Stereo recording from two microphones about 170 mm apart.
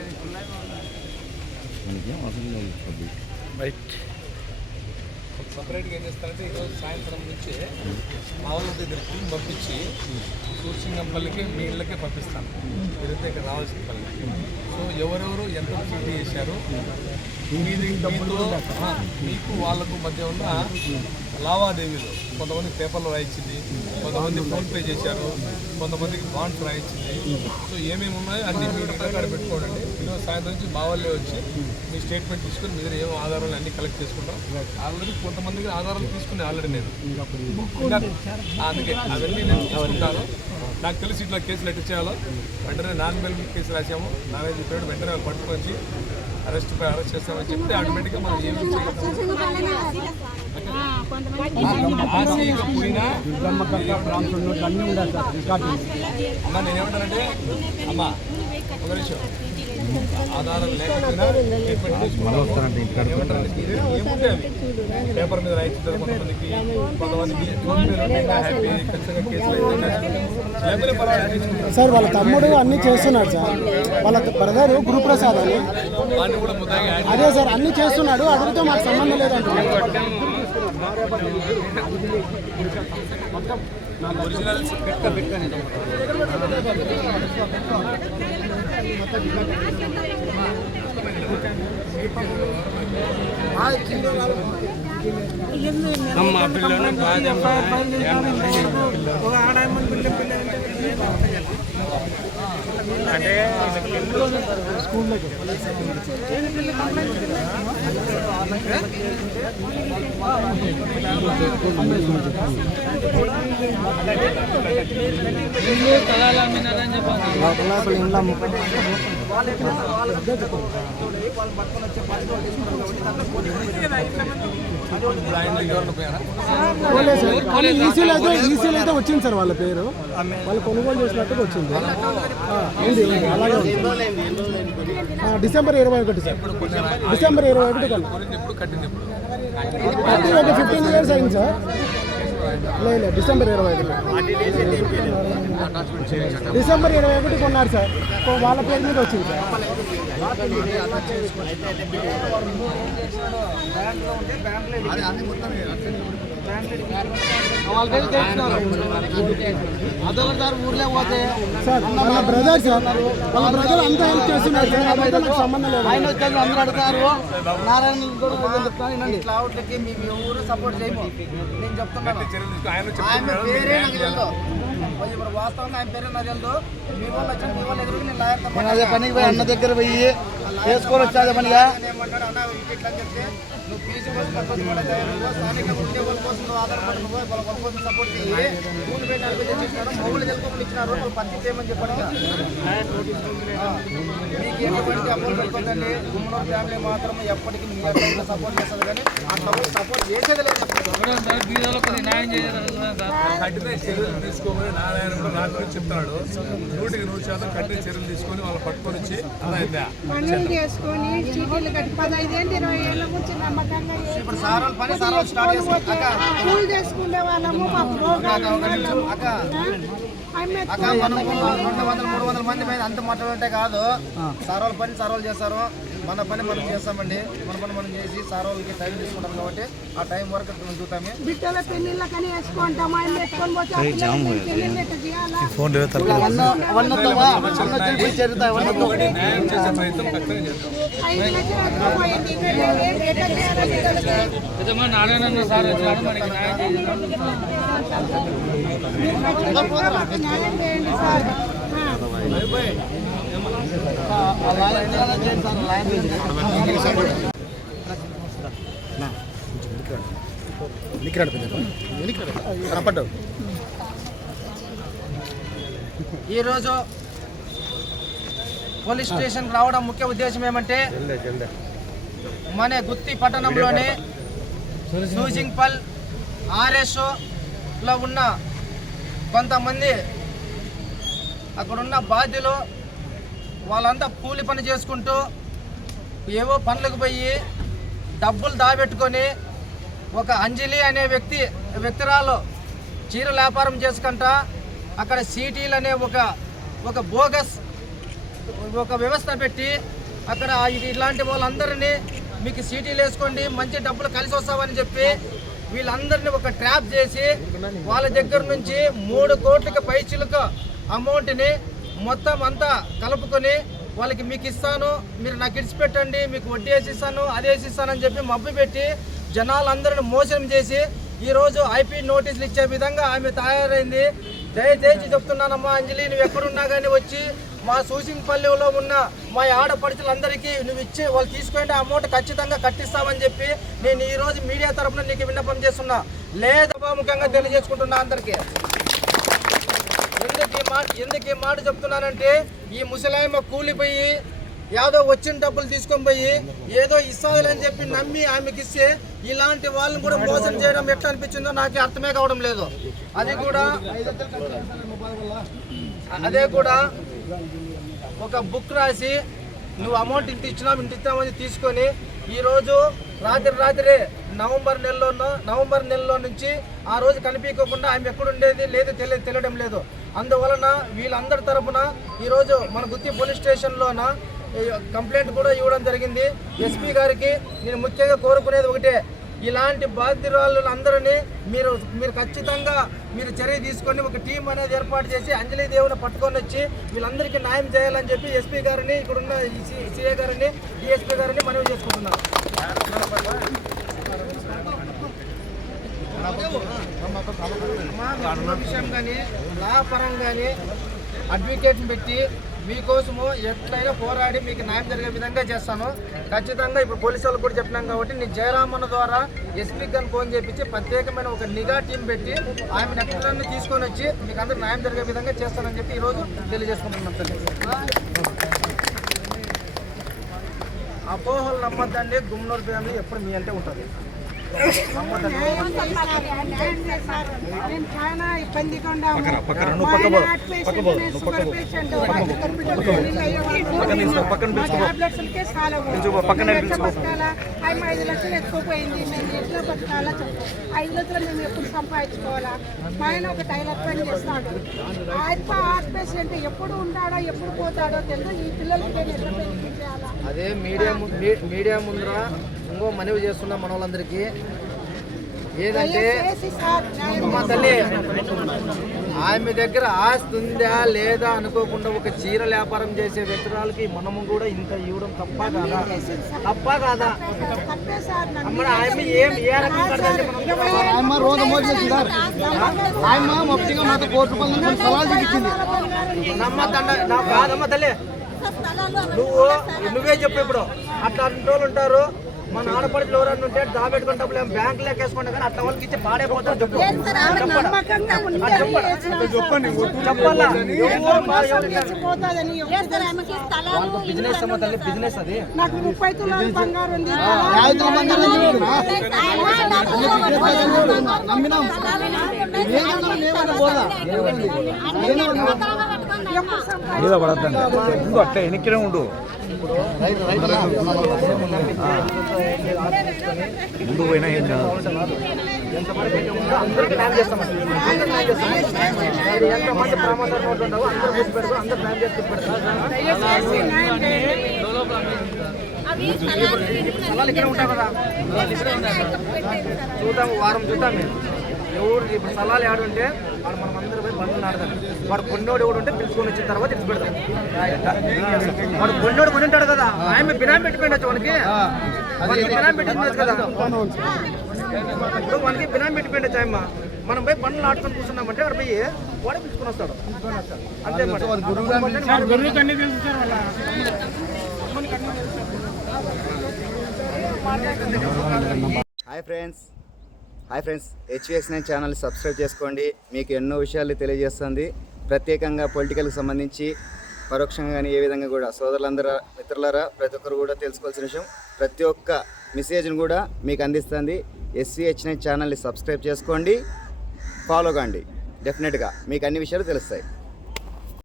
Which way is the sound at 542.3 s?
30° left (ahead or behind).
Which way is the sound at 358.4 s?
5° right (ahead or behind).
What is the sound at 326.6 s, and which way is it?
Speech, centre (ahead or behind).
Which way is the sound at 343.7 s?
35° right (ahead or behind).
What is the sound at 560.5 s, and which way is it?
A man's voice, centre (ahead or behind).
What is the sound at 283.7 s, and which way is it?
Speech, 5° right (ahead or behind).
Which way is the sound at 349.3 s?
30° left (ahead or behind).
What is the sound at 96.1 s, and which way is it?
Speech, 45° left (ahead or behind).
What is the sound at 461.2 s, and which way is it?
Speech, 10° right (ahead or behind).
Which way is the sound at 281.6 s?
5° right (ahead or behind).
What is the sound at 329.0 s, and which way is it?
Speech, centre (ahead or behind).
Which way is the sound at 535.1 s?
5° left (ahead or behind).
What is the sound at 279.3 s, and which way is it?
Speech, centre (ahead or behind).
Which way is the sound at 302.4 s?
Centre (ahead or behind).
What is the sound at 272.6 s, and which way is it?
Speech, 5° right (ahead or behind).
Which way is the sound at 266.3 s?
Centre (ahead or behind).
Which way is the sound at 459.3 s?
10° right (ahead or behind).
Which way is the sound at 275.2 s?
Centre (ahead or behind).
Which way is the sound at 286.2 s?
Centre (ahead or behind).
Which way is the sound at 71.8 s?
55° right (ahead or behind).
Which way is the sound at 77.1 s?
40° right (ahead or behind).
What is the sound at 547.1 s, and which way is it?
Speech, 10° right (ahead or behind).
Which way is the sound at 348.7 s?
50° left (ahead or behind).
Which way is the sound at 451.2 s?
5° right (ahead or behind).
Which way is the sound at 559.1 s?
Centre (ahead or behind).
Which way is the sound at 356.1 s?
Centre (ahead or behind).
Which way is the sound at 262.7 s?
5° left (ahead or behind).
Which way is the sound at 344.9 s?
15° left (ahead or behind).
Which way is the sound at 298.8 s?
5° right (ahead or behind).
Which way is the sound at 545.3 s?
10° left (ahead or behind).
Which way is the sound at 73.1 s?
45° right (ahead or behind).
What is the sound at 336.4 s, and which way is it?
Speech, centre (ahead or behind).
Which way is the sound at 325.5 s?
25° right (ahead or behind).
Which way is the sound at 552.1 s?
55° right (ahead or behind).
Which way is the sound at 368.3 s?
30° right (ahead or behind).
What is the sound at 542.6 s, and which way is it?
Speech, 10° left (ahead or behind).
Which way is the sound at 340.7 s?
Centre (ahead or behind).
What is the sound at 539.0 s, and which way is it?
Speech, 15° left (ahead or behind).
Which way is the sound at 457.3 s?
10° right (ahead or behind).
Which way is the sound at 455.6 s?
5° right (ahead or behind).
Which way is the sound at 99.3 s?
50° right (ahead or behind).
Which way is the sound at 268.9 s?
Centre (ahead or behind).